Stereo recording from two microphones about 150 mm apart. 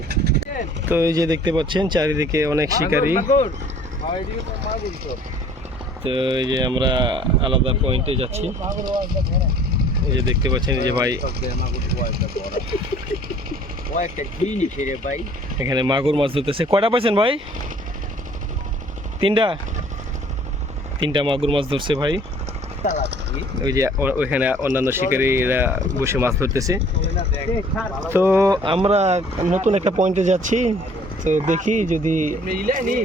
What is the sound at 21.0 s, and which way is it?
Speech, 35° right (ahead or behind).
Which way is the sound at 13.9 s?
50° left (ahead or behind).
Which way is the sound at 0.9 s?
20° right (ahead or behind).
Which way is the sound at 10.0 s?
25° right (ahead or behind).